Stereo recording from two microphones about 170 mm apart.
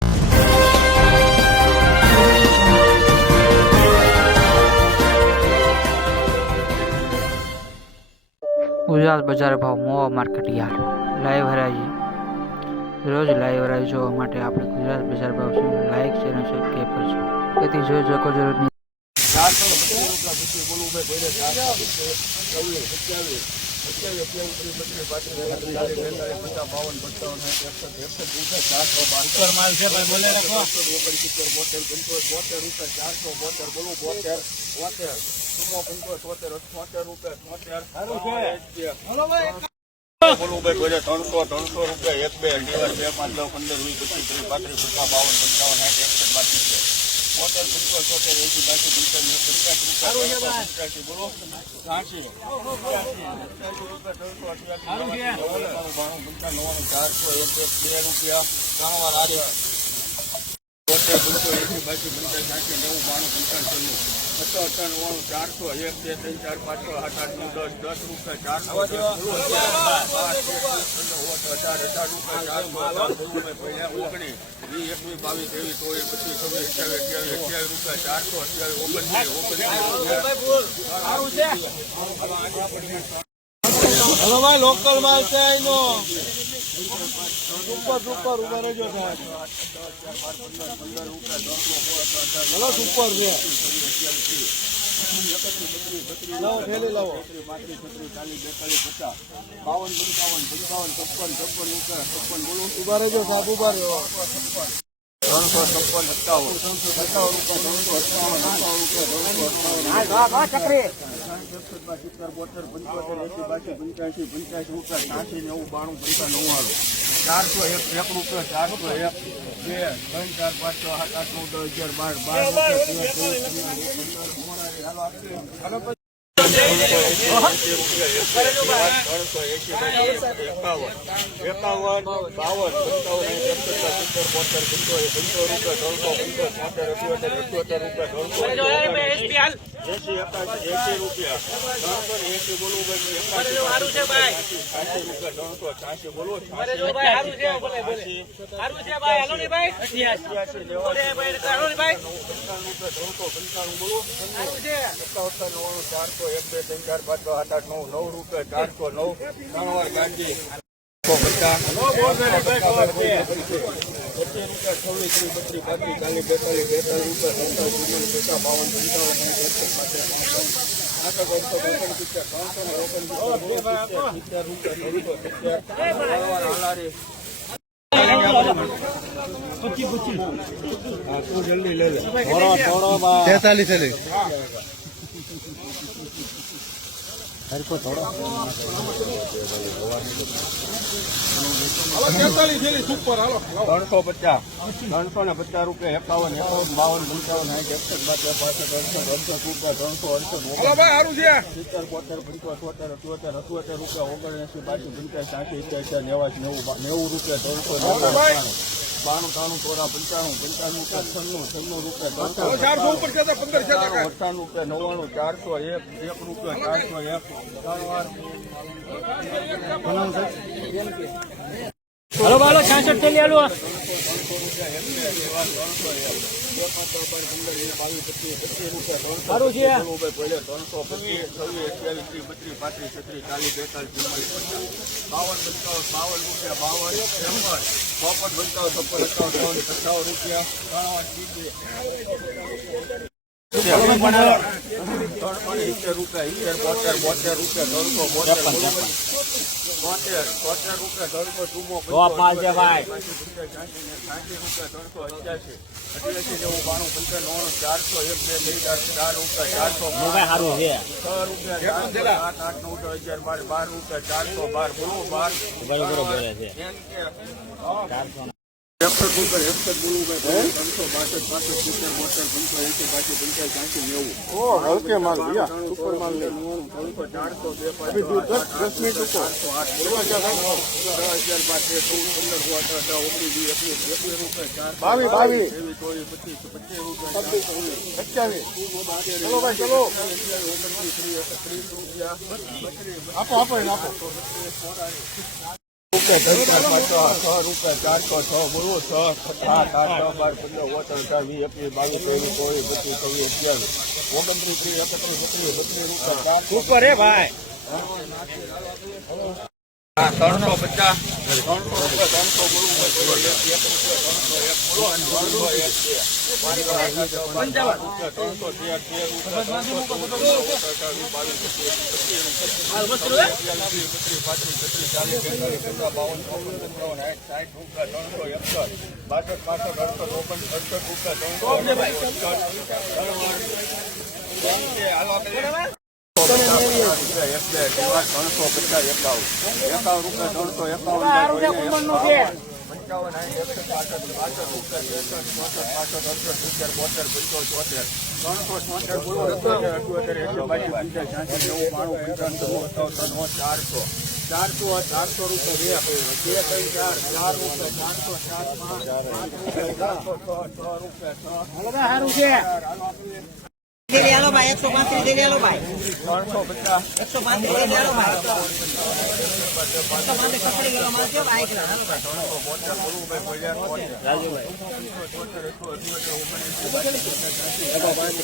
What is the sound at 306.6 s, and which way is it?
Speech, 60° right (ahead or behind).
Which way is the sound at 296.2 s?
55° left (ahead or behind).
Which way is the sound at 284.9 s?
25° right (ahead or behind).